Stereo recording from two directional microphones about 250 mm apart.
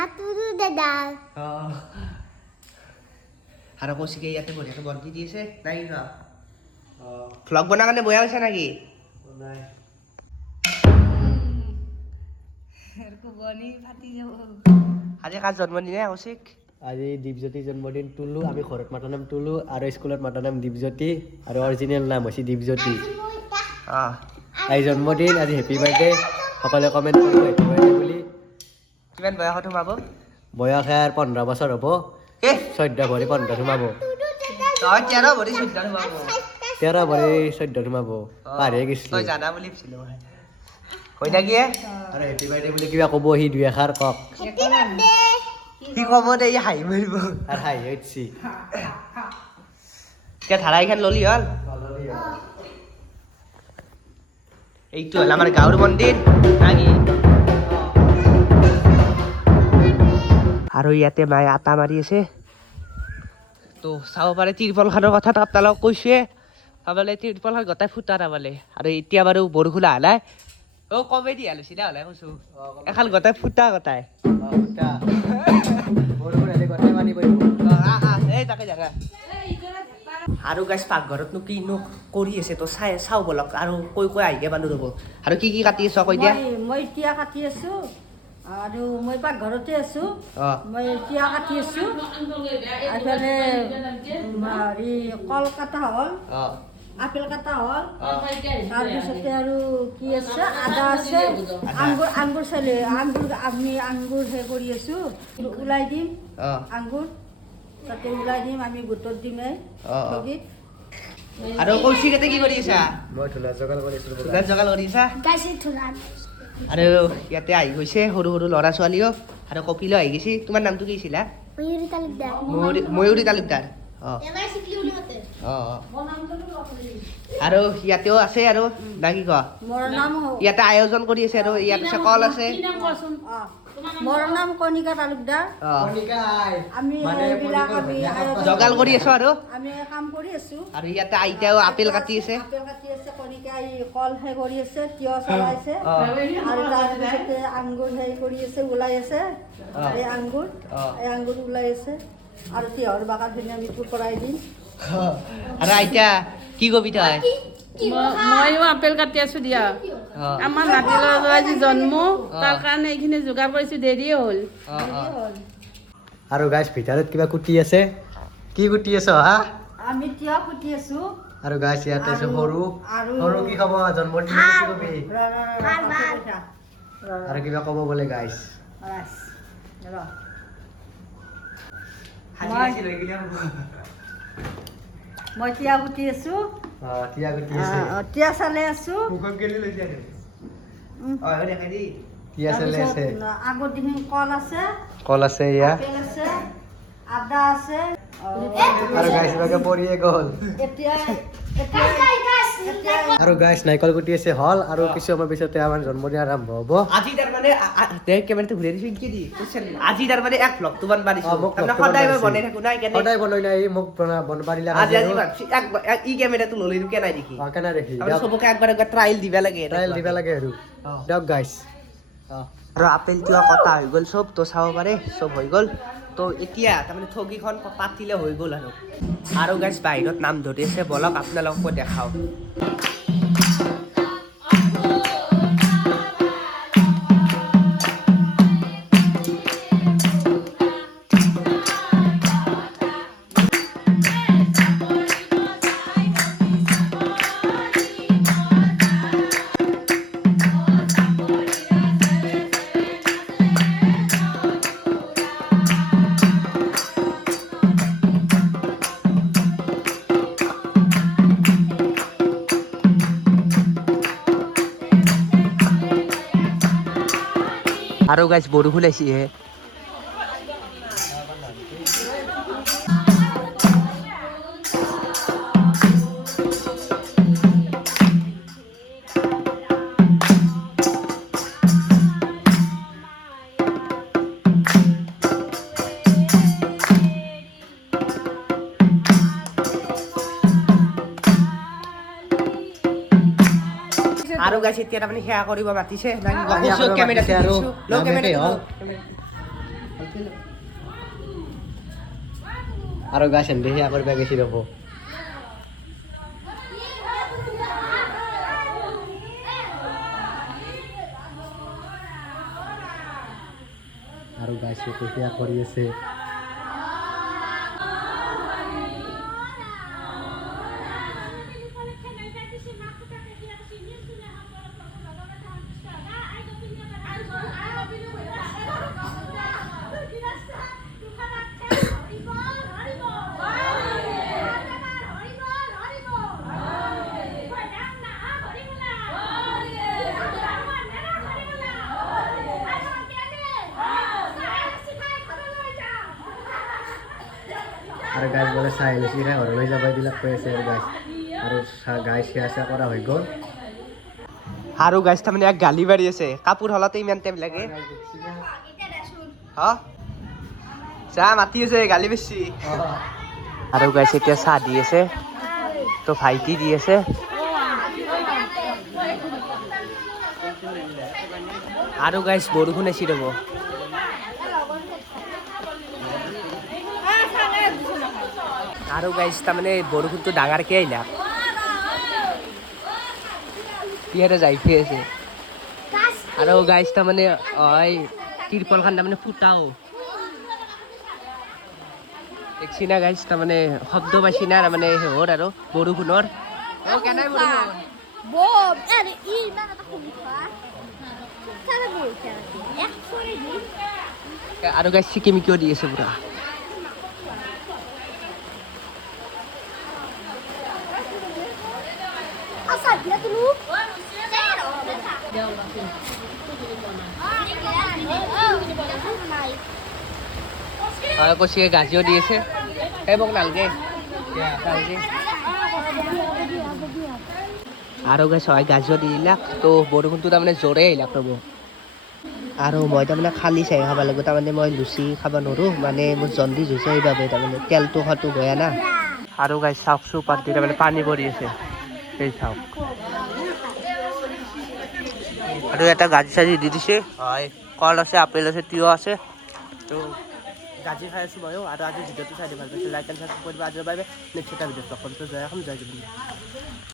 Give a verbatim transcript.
আতুরু দাদা আর কৌশিকে ইয়াতে বঢ়িয়াকে বন্তি দি আছে নাই কা ফ্লগ বনা কাৰণে বয়া হৈছে নাকি নাই এরকো বনি ফাটি যাব আজি কাজ জন্মদিন নে কৌশিক আজি দীপজ্যোতি জন্মদিন তুলু আমি ঘৰত মাতা নাম তুলু আৰু স্কুলত মাতা নাম দীপজ্যোতি আৰু অৰিজিনাল নাম হৈছে দীপজ্যোতি আ আই জন্মদিন আজি হ্যাপি বাৰ্থডে সকলে কমেন্ট কৰিব হ্যাপি বাৰ্থডে বুলি কিমান বয়স তোমাব বয়স আর পনেরো বছর হব এ চৈধ্য ভরি পনেরো সোমাব তই তেরো ভরি চৈধ্য সোমাব তেরো ভরি চৈধ্য সোমাব পারে গেছিল তই জানা বুলি ভাবিছিলো কই নাকি আরে হ্যাপি বাৰ্থডে বুলি কিবা কব হি দুই এখাৰ কক কি কব দে ই হাই মাৰিব আর হাই হইছি কে ধাৰাইখান ললি হল ললি হল এইটো হল আমাৰ গাঁৱৰ মন্দিৰ নাকি আৰু ইয়াতে মায়ে আটা মাৰি আছে তো চাব পাৰে তিৰপলখনৰ কথা আপোনালোকক কৈছোৱে চাবলৈ তিৰপলখন গোটাই ফুটা নাপালে আৰু এতিয়া বাৰু বৰষুণ অহা নাই অ কমেডি হালৈছি না হলে কৈছো এখন গোটাই ফুটা গোটাই ফুটা বৰষুণ হলে গোটাই পানী পৰিব এই তাকে জাগা আৰু গাইছ পাকঘৰতনো কিনো কৰি আছে তো চাই চাও বলক আৰু কৈ কৈ আহিকে পালো ৰ'ব আৰু কি কি কাটি আছ কৈ দিয়া মই এতিয়া কাটি আছো আৰু মই পাকঘৰতে আছো মই টিয়া কাটি আছো আফালে মাৰি কল কাটা হল আপেল কাটা হল তাৰ পিছতে আৰু কি আছে আদা আছে আঙ্গুৰ আঙ্গুৰ চালে আঙ্গুৰ আমি আঙ্গুৰ হে কৰি আছো উলাই দিম আঙ্গুৰ তাতে উলাই দিম আমি গুটত দিম এই আৰু কৌশিকতে কি কৰি আছা মই ধুলা জগাল কৰি আছো ধুলা জগাল কৰি আছা গাইছে ধুলা আৰু ইয়াতে আহি গৈছে সৰু সৰু ল'ৰা ছোৱালীও আৰু কপিলো আহি গৈছে তোমাৰ নামটো কি ছিলা ময়ূৰী তালুকদাৰ ময়ূৰী তালুকদাৰ অ এবাৰ শিকলি বুলি হতে অ মোৰ নামটো আৰু ইয়াতেও আছে আৰু নাকি ক মোৰ নাম ইয়াতে আয়োজন কৰি আছে আৰু ইয়াতে কল আছে কি নাম কোৱাচোন অ মোৰ নাম কণিকা তালুকদাৰ কণিকা আমি এইবিলাক আমি জগাল কৰি আছো আৰু আমি কাম কৰি আছো আৰু ইয়াতে আইতাও আপেল কাটি আছে আপেল কাটি আছে কণিকা এই কল হে কৰি আছে তিয় চলাইছে আৰু তাৰ পিছতে আঙ্গুৰ হে কৰি আছে উলাই আছে এই আঙ্গুৰ এই আঙ্গুৰ উলাই আছে আৰু তিয়ৰ বাগান ধুনীয়া মিঠু কৰাই দিম আৰু আইতা কি কবিতা হয় মইও আপেল কাটি আছো দিয়া আমাৰ নাতিলৰ আজি জন্ম তাৰ কাৰণে এইখিনি যোগাৰ কৰিছো দেৰি হ'ল আৰু গাইছ ভিতৰত কিবা কুটি আছে কি কুটি আছো হা আমি তিয় কুটি আছো আৰু গাইছ ইয়াতে আছে সৰু সৰু কি খাব জন্মদিন কি কবি আৰু কিবা কব বলে গাইছ ৰ হাজি লৈ গিলা মই তিয় কুটি আছো আ টিয়া গুটি আছে আ টিয়া চালে আছো মুখত গেলি লৈ যায় অ দেখাই দি টিয়া চালে আছে আগত দিন কল আছে কল আছে ইয়া আপেল আছে আদা আছে আৰু গাইস বাগে পৰিয়ে গল এতিয়া এতিয়া আৰু গাইস নাইকল গুটি আছে হল আৰু কিছু সময় পিছতে আমাৰ জন্মদিন আৰম্ভ হ'ব আজি তাৰ মানে দেখ কেমেৰাটো ঘূৰাই দিছ কি দি আজি তাৰ মানে এক ব্লগ তুমান বানিছো আমরা সদায় বনাই থাকো নাই কেনে সদায় বনাই নাই মোক বনবাৰিলা আজি আজি এক ই কেমেৰাটো ললি কে নাই দেখি অ কেনে দেখি আমি সবকে একবাৰ একবাৰ ট্রায়াল দিবা লাগে ট্রায়াল দিবা লাগে আৰু ডগ গাইস আৰু আপেলটো কটা হৈ গল সব তো চাব পাৰে সব হৈ গল তো এতিয়া তাৰ মানে ঠগিখন পাতিলে হৈ গল আৰু আৰু গাইজ বাহিৰত নাম ধৰি আছে, বলক আপোনালোককো দেখাওঁ। আৰু গাইজ বৰষুণ আহিছে। আৰু গাইছ এতিয়া তাৰমানে সেয়া কৰিব মাতিছে, আৰু গাইছ এনে সেয়া কৰিব গৈছি ৰ'ব। আৰু গাইছ সেয়া কৰি আছে। আৰু গাইজ বলে চাই লৈছে ঘৰলৈ যাব এইবিলাক কৈ আছে। আৰু গাইজ আৰু গাইজ সেয়া চেয়া কৰা হৈ গ'ল। আৰু গাইজ তাৰমানে এক গালি বাঢ়ি আছে, কাপোৰ হলাতে ইমান টাইম লাগে। হা চাহ মাতি আছে, গালি বেছি। আৰু গাইজ এতিয়া চাহ দি আছে, তো ভাইটি দি আছে। আৰু গাইজ বৰষুণ আহিছে ৰ'ব। আৰু গাইছ তাৰমানে বৰষুণটো ডাঙৰকৈ আহিলা, ইয়াতে যাই ফি আছে। আৰু গাইছ তাৰমানে হয় তিৰপলখন তাৰমানে ফুটাও দেখছি না গাইছ, তাৰমানে শব্দ পাইছি না তাৰমানে হেহৰ আৰু বৰষুণৰ। আৰু গাইছ চিকিমিকিও দি আছে পুৰা। কচিকে গাজিও দি আছে, এই মোক নালগে নালগে। আৰু গাছ হয় গাজিও দি দিলাক, তো বৰষুণটো তাৰমানে জোৰে আহিলাক ৰ'ব। আৰু মই তাৰমানে খালী চাই খাব লাগিব, তাৰমানে মই লুচি খাব নোৱাৰোঁ, মানে মোৰ জণ্ডিছ হৈছে সেইবাবে, তাৰমানে তেলটো খোৱাটো বেয়া না। আৰু গাছ চাওক চৌপাত দি তাৰমানে পানী পৰি আছে, সেই চাওক। আৰু এটা গাজি চাজি দি দিছে, হয় কল আছে, আপেল আছে, তিয়হ আছে। তো গাজি খাই আছোঁ ময়ো। আৰু আজি ভিডিঅ'টো চাই দি ভাল পাইছোঁ, লাইক এণ্ড সাবস্ক্ৰাইব কৰিব। আজিৰ বাবে নেক্সট এটা ভিডিঅ'ত লগ কৰিম। জয় অসম, জয় জগন্নাথ।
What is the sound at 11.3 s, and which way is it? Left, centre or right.
Music, left.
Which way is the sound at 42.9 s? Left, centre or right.
Centre.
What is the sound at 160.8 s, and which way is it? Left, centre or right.
A woman's voice, centre.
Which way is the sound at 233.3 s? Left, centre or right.
Centre.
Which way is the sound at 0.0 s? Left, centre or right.
Centre.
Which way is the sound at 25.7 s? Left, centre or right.
Left.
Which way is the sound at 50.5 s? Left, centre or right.
Centre.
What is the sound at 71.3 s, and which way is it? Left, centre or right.
A man's voice, centre.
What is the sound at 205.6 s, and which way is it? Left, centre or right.
Speech, centre.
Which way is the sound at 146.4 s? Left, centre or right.
Centre.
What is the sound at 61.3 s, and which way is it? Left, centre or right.
Speech, centre.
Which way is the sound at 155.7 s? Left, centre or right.
Centre.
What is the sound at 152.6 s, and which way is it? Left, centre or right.
A woman's voice, centre.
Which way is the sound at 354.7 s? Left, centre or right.
Centre.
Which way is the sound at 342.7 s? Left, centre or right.
Centre.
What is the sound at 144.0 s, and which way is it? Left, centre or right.
A woman's voice, centre.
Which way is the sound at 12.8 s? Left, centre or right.
Left.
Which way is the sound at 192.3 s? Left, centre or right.
Centre.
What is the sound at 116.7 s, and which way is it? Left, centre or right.
A woman's voice, centre.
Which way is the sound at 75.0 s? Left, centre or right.
Centre.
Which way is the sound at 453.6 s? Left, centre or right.
Centre.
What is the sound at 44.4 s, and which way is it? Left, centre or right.
A child's voice, left.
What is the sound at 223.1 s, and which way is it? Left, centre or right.
Speech, centre.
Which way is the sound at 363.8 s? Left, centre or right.
Centre.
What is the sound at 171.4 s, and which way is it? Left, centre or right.
A woman's voice, centre.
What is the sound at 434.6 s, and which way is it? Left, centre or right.
Speech, centre.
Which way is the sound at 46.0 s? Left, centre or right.
Centre.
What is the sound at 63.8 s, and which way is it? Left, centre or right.
Speech, centre.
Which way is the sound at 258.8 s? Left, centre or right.
Centre.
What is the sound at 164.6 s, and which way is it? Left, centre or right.
Speech, centre.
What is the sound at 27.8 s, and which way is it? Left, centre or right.
Music, centre.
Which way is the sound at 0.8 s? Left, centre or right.
Centre.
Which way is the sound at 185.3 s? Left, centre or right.
Centre.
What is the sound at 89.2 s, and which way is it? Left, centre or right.
Speech, centre.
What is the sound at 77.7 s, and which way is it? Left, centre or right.
Music, left.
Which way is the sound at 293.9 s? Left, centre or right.
Centre.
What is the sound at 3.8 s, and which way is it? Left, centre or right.
A man's voice, centre.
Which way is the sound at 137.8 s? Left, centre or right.
Centre.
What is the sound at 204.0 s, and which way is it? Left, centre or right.
Speech, centre.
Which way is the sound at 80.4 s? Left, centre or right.
Centre.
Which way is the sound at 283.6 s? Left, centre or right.
Centre.